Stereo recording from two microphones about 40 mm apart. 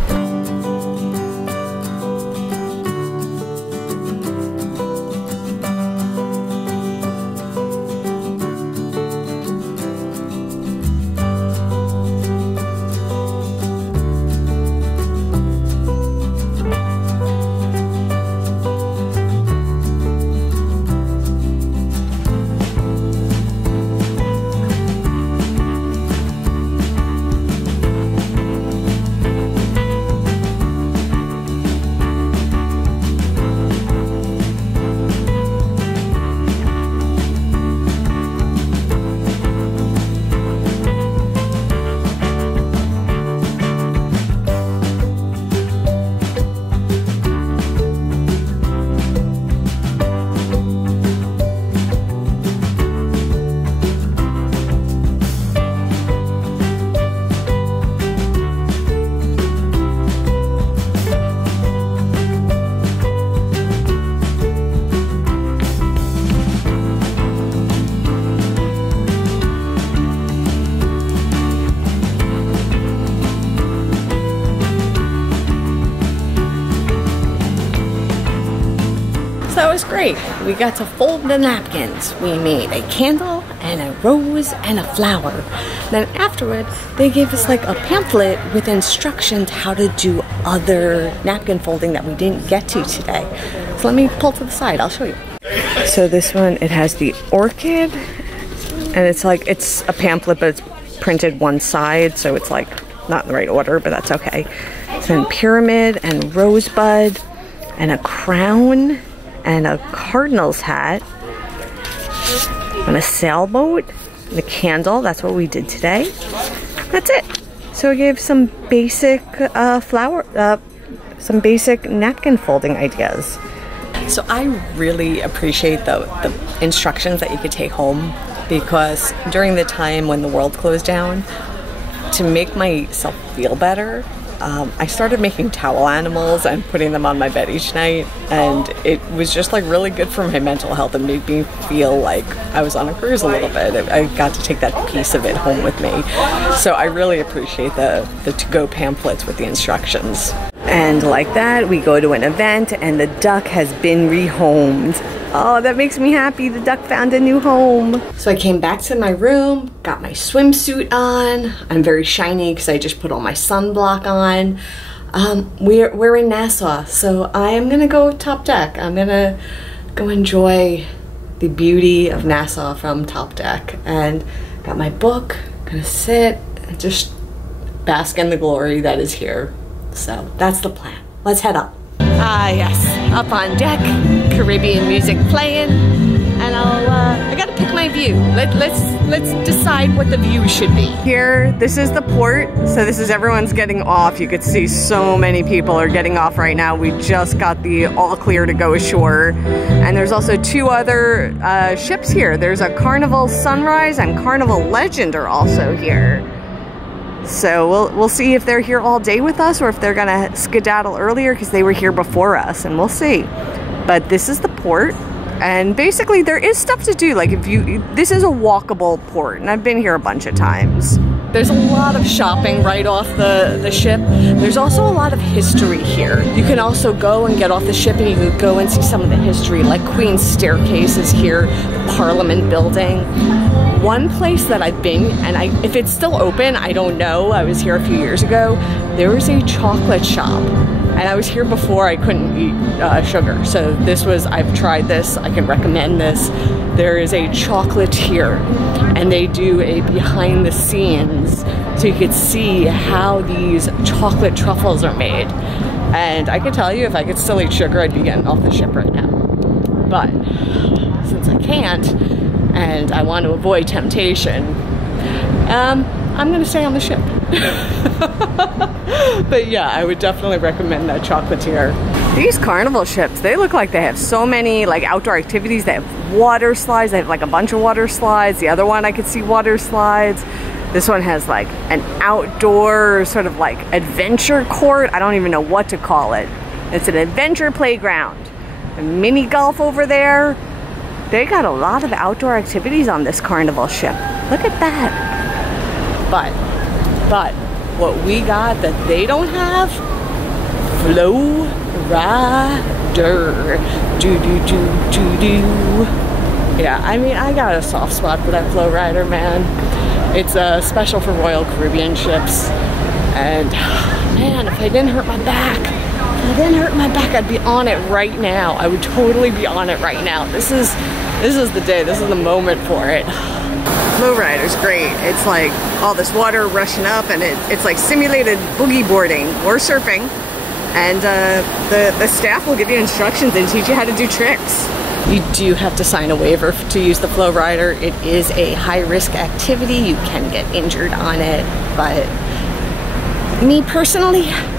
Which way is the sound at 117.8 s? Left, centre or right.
Centre.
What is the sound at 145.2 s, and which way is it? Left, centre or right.
Speech, right.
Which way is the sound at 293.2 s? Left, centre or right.
Centre.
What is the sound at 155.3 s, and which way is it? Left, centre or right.
Speech, centre.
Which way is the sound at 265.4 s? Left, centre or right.
Centre.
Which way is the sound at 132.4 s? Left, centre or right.
Centre.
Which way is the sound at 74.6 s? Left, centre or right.
Centre.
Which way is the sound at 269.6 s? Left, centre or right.
Centre.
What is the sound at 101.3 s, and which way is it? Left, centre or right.
Speech, right.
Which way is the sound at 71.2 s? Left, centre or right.
Centre.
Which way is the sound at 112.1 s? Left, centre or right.
Right.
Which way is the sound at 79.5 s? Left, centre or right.
Centre.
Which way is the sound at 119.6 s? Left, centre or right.
Centre.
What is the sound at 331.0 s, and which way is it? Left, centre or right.
Speech, right.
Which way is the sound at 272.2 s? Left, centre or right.
Centre.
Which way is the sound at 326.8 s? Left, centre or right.
Centre.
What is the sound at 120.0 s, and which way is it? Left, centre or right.
Speech, centre.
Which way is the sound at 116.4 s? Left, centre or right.
Right.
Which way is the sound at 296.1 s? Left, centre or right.
Centre.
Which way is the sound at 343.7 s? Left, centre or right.
Centre.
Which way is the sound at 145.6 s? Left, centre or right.
Centre.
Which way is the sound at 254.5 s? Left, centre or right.
Right.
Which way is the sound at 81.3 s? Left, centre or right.
Centre.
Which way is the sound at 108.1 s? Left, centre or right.
Right.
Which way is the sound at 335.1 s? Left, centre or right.
Centre.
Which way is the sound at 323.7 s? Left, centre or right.
Right.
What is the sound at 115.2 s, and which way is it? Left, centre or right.
Speech, right.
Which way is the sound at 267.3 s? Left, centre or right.
Centre.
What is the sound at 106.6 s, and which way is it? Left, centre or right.
Speech, right.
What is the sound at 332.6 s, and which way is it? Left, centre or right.
Speech, right.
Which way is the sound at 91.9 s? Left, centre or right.
Centre.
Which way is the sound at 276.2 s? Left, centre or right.
Centre.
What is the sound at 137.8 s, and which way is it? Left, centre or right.
Speech, centre.